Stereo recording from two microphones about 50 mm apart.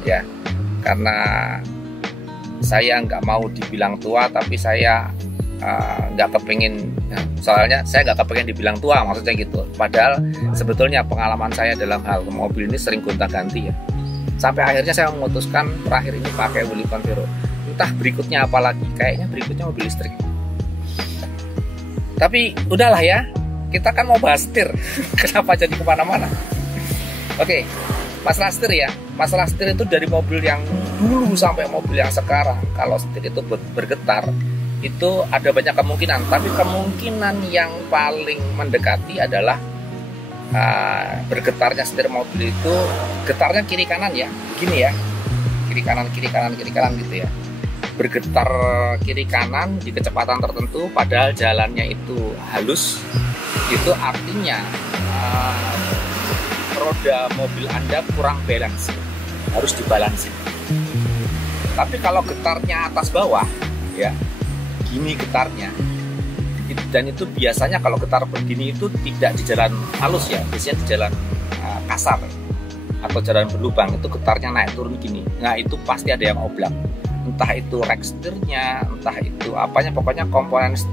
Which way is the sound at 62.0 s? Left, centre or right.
Centre.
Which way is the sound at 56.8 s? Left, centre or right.
Centre.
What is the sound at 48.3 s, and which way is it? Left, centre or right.
Speech, centre.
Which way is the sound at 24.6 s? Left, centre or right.
Centre.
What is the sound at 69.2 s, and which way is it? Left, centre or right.
Speech, centre.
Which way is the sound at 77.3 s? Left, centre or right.
Centre.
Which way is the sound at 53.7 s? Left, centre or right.
Centre.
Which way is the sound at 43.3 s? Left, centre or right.
Centre.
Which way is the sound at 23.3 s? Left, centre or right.
Centre.